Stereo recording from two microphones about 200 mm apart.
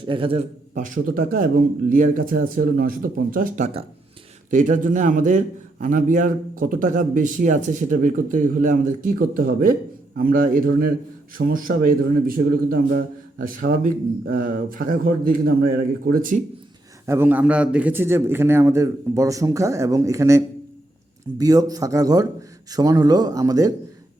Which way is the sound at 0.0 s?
25° right (ahead or behind).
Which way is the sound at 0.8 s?
45° right (ahead or behind).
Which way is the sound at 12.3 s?
50° right (ahead or behind).